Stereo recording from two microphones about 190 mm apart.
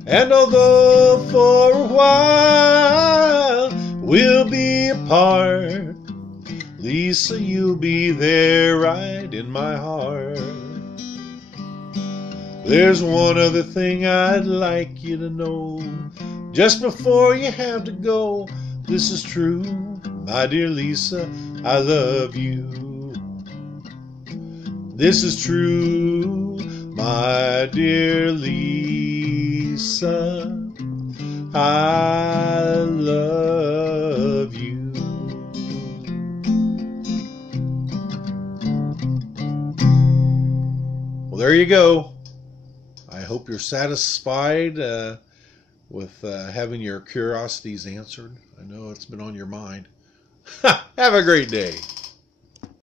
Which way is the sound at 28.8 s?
45° left (ahead or behind).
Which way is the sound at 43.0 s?
Centre (ahead or behind).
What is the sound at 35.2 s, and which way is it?
Music, 40° left (ahead or behind).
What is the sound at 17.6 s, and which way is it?
Speech, centre (ahead or behind).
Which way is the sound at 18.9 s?
5° left (ahead or behind).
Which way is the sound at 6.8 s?
Centre (ahead or behind).